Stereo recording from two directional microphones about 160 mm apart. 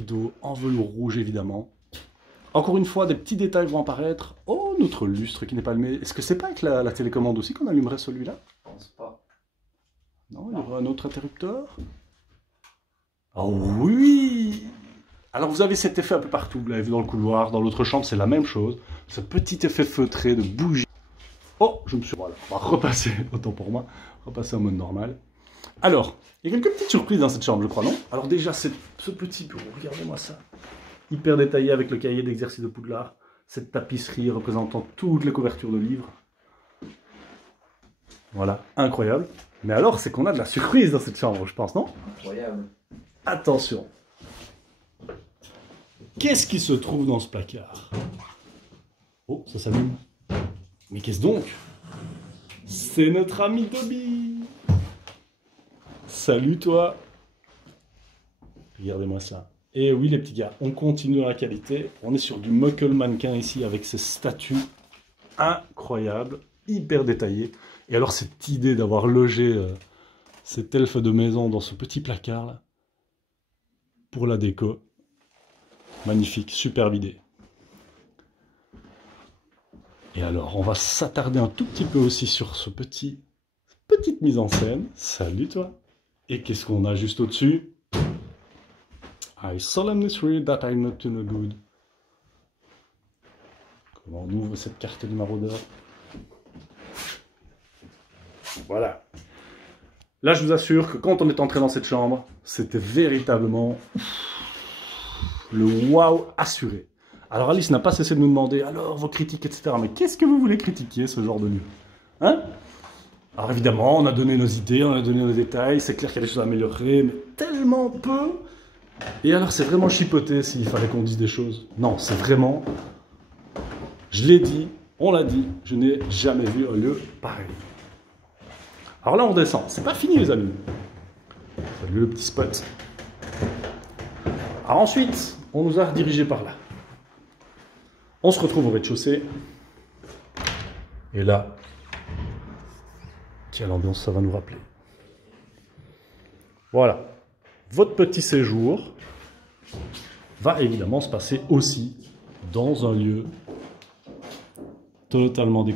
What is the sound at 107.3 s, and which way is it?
Speech, 25° right (ahead or behind).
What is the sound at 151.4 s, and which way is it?
Speech, 20° right (ahead or behind).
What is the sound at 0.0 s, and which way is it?
Speech, 30° right (ahead or behind).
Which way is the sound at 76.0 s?
40° left (ahead or behind).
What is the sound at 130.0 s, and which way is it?
A man's voice, 30° right (ahead or behind).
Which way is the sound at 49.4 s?
50° right (ahead or behind).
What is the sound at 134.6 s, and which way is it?
Speech, 20° right (ahead or behind).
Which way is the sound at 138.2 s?
25° right (ahead or behind).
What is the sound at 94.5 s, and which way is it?
Speech, 30° left (ahead or behind).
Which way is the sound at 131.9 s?
25° right (ahead or behind).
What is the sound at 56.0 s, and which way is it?
Speech, 35° right (ahead or behind).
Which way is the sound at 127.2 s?
15° right (ahead or behind).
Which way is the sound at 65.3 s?
20° right (ahead or behind).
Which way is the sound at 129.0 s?
20° right (ahead or behind).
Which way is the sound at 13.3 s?
20° right (ahead or behind).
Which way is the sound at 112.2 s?
15° right (ahead or behind).